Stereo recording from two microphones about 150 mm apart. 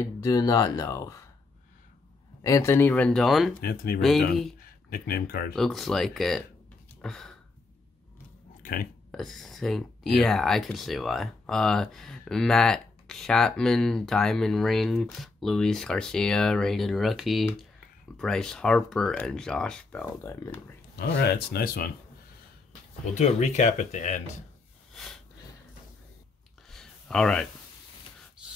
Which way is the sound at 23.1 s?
50° left (ahead or behind).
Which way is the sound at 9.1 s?
Centre (ahead or behind).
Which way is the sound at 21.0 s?
90° left.